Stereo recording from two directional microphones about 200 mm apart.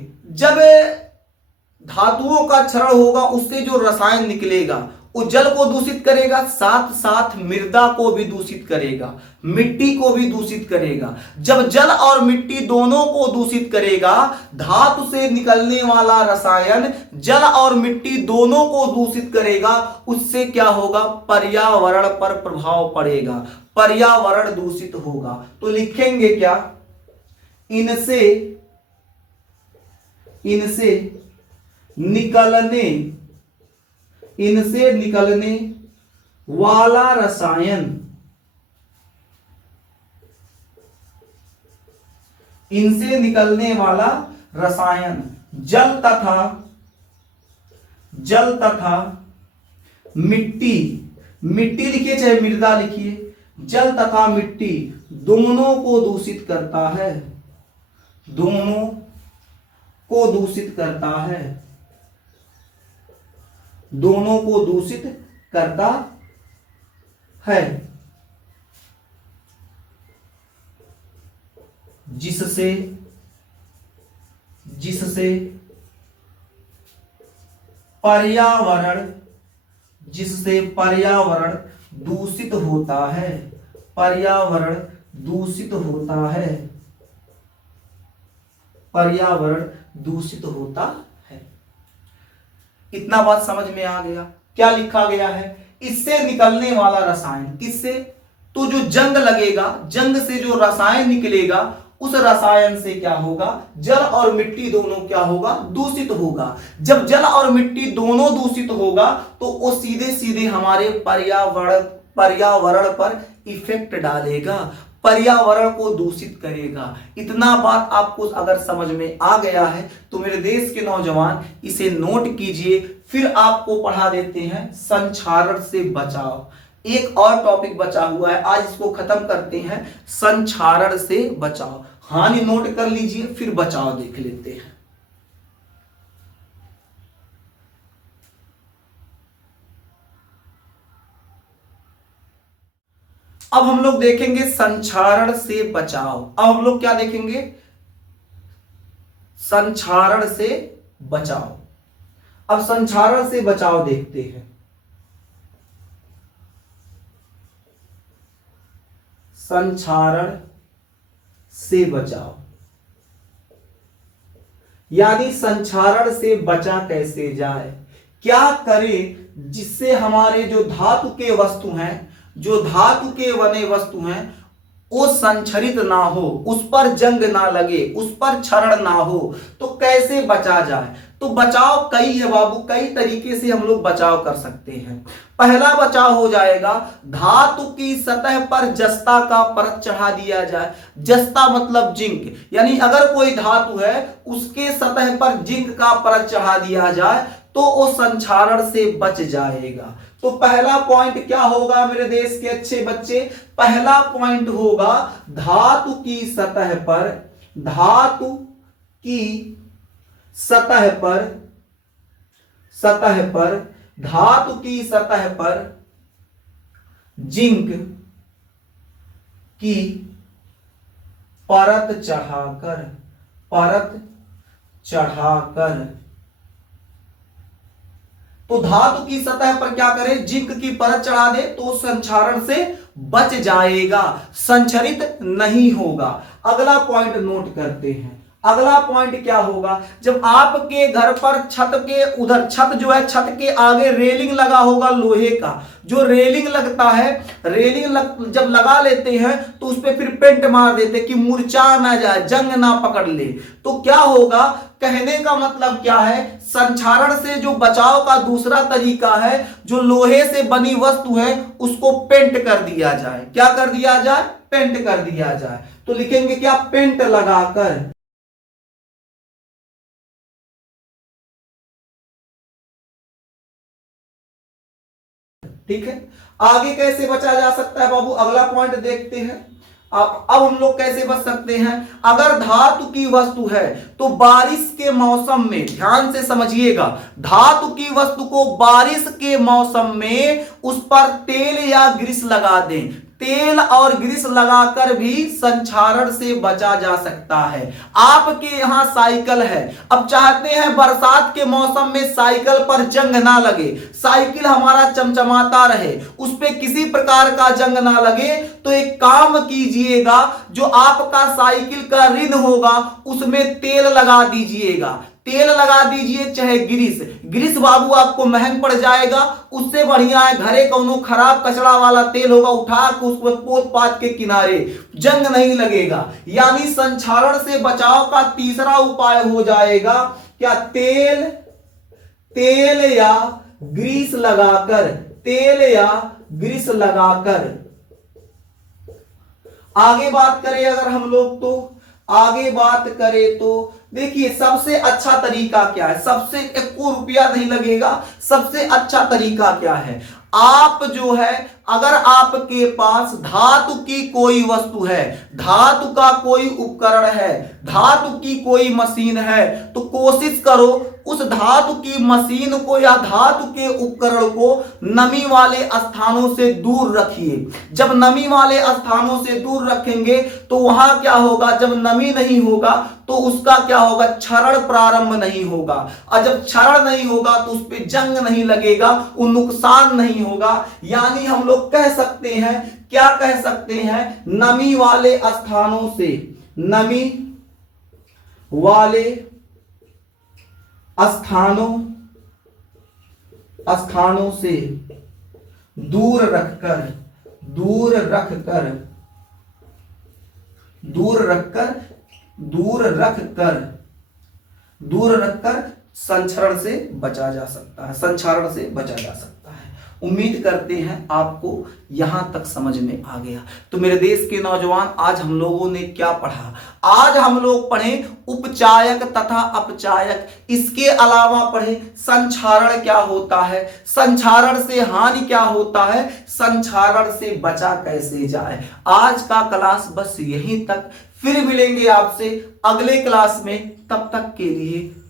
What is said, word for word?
जब धातुओं का क्षरण होगा उससे जो रसायन निकलेगा वो जल को दूषित करेगा, साथ साथ मृदा को भी दूषित करेगा, मिट्टी को भी दूषित करेगा। जब जल और मिट्टी दोनों को दूषित करेगा, धातु से निकलने वाला रसायन जल और मिट्टी दोनों को दूषित करेगा, उससे क्या होगा? पर्यावरण पर प्रभाव पड़ेगा, पर्यावरण दूषित होगा। तो लिखेंगे क्या? इनसे इनसे निकलने इनसे निकलने वाला रसायन इनसे निकलने वाला रसायन जल तथा जल तथा मिट्टी मिट्टी लिखिए चाहे मृदा लिखिए, जल तथा मिट्टी दोनों को दूषित करता है, दोनों को दूषित करता है, दोनों को दूषित करता है, जिससे जिससे पर्यावरण जिससे पर्यावरण दूषित होता है, पर्यावरण दूषित होता है, पर्यावरण दूषित होता है। इतना बात समझ में आ गया? क्या लिखा गया है? इससे निकलने वाला रसायन, किससे? तो जो जंग लगेगा, जंग से जो रसायन निकलेगा उस रसायन से क्या होगा? जल और मिट्टी दोनों क्या होगा? दूषित होगा। जब जल और मिट्टी दोनों दूषित होगा तो वो सीधे सीधे हमारे पर्यावरण पर्यावरण पर इफेक्ट डालेगा, पर्यावरण को दूषित करेगा। इतना बात आपको अगर समझ में आ गया है तो मेरे देश के नौजवान इसे नोट कीजिए। फिर आपको पढ़ा देते हैं संक्षारण से बचाव। एक और टॉपिक बचा हुआ है, आज इसको खत्म करते हैं, संक्षारण से बचाव। हानि नोट कर लीजिए, फिर बचाव देख लेते हैं। अब हम लोग देखेंगे संक्षारण से बचाव। अब हम लोग क्या देखेंगे? संक्षारण से बचाव। अब संक्षारण से बचाव देखते हैं। संक्षारण से बचाव यानी संक्षारण से बचा कैसे जाए, क्या करें जिससे हमारे जो धातु के वस्तु हैं, जो धातु के बने वस्तु हैं वो संक्षरित ना हो, उस पर जंग ना लगे, उस पर क्षरण ना हो। तो कैसे बचा जाए? तो बचाव कई है बाबू, कई तरीके से हम लोग बचाव कर सकते हैं। पहला बचाव हो जाएगा धातु की सतह पर जस्ता का परत चढ़ा दिया जाए। जस्ता मतलब जिंक, यानी अगर कोई धातु है उसके सतह पर जिंक का परत चढ़ा दिया जाए तो वो संक्षारण से बच जाएगा। तो पहला पॉइंट क्या होगा मेरे देश के अच्छे बच्चे? पहला पॉइंट होगा धातु की सतह पर धातु की सतह पर सतह पर धातु की सतह पर जिंक कि परत चढ़ाकर, परत चढ़ाकर, तो धातु की सतह पर क्या करें, जिंक की परत चढ़ा दे तो संक्षारण से बच जाएगा, संचरित नहीं होगा। अगला पॉइंट नोट करते हैं। अगला पॉइंट क्या होगा, जब आपके घर पर छत के उधर, छत जो है छत के आगे रेलिंग लगा होगा लोहे का, जो रेलिंग लगता है, रेलिंग लग, जब लगा लेते हैं तो उस पर फिर पेंट मार देते कि मुरझा ना जाए, जंग ना पकड़ ले, तो क्या होगा, कहने का मतलब क्या है, संक्षारण से जो बचाव का दूसरा तरीका है, जो लोहे से बनी वस्तु है उसको पेंट कर दिया जाए। क्या कर दिया जाए, पेंट कर दिया जाए। तो लिखेंगे क्या, पेंट लगाकर, ठीक है। आगे कैसे बचा जा सकता है बाबू, अगला पॉइंट देखते हैं। अब अब हम लोग कैसे बच सकते हैं, अगर धातु की वस्तु है तो बारिश के मौसम में, ध्यान से समझिएगा, धातु की वस्तु को बारिश के मौसम में उस पर तेल या ग्रीस लगा दें। तेल और ग्रीस लगाकर भी संक्षारण से बचा जा सकता है। आपके यहां साइकिल है, अब चाहते हैं बरसात के मौसम में साइकिल पर जंग ना लगे, साइकिल हमारा चमचमाता रहे, उस पे किसी प्रकार का जंग ना लगे, तो एक काम कीजिएगा, जो आपका साइकिल का रिन होगा उसमें तेल लगा दीजिएगा, तेल लगा दीजिए चाहे ग्रीस। ग्रीस बाबू आपको महंग पड़ जाएगा, उससे बढ़िया है घरे कोनो खराब कचड़ा वाला तेल होगा, उठा के उसको पोत पात के किनारे, जंग नहीं लगेगा। यानी संक्षारण से बचाव का तीसरा उपाय हो जाएगा क्या, तेल तेल या ग्रीस लगाकर, तेल या ग्रीस लगाकर। आगे बात करें अगर हम लोग, तो आगे बात करें तो देखिए सबसे अच्छा तरीका क्या है, सबसे एक को रुपया नहीं लगेगा, सबसे अच्छा तरीका क्या है, आप जो है अगर आपके पास धातु की कोई वस्तु है, धातु का कोई उपकरण है, धातु की कोई मशीन है, तो कोशिश करो उस धातु की मशीन को या धातु के उपकरण को नमी वाले स्थानों से दूर रखिए। जब नमी वाले स्थानों से दूर रखेंगे तो वहां क्या होगा, जब नमी नहीं होगा तो उसका क्या होगा, क्षरण प्रारंभ नहीं होगा, और जब क्षरण नहीं होगा तो उस पर जंग नहीं लगेगा, वो नुकसान नहीं होगा। यानी हम लोग कह सकते हैं, क्या कह सकते हैं, नमी वाले स्थानों से, नमी वाले स्थानों स्थानों से दूर रखकर, दूर रखकर, दूर रखकर, दूर रखकर, दूर रखकर संक्षारण से बचा जा सकता है, संक्षारण से बचा जा सकता है। उम्मीद करते हैं आपको यहां तक समझ में आ गया। तो मेरे देश के नौजवान, आज हम लोगों ने क्या पढ़ा, आज हम लोग पढ़े उपचायक तथा अपचायक, इसके अलावा पढ़े संक्षारण क्या होता है, संक्षारण से हानि क्या होता है, संक्षारण से बचा कैसे जाए। आज का क्लास बस यहीं तक, फिर मिलेंगे आपसे अगले क्लास में, तब तक के लिए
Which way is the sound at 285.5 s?
Centre (ahead or behind).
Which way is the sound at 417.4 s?
Centre (ahead or behind).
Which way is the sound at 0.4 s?
5° left (ahead or behind).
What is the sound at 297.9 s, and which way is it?
Speech, centre (ahead or behind).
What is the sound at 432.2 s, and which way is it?
A man's voice, centre (ahead or behind).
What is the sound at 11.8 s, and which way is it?
Speech, centre (ahead or behind).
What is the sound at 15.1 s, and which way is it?
Speech, 15° left (ahead or behind).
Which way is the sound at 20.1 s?
Centre (ahead or behind).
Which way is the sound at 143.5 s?
Centre (ahead or behind).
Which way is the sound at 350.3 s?
5° left (ahead or behind).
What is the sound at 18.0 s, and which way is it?
Speech, centre (ahead or behind).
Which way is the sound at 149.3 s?
Centre (ahead or behind).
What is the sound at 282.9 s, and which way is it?
Speech, 5° left (ahead or behind).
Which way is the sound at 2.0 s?
5° left (ahead or behind).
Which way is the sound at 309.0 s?
5° left (ahead or behind).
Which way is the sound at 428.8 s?
5° left (ahead or behind).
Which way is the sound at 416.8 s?
15° left (ahead or behind).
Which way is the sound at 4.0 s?
Centre (ahead or behind).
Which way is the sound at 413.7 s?
5° left (ahead or behind).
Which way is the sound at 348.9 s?
20° left (ahead or behind).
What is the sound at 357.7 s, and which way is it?
A man's voice, centre (ahead or behind).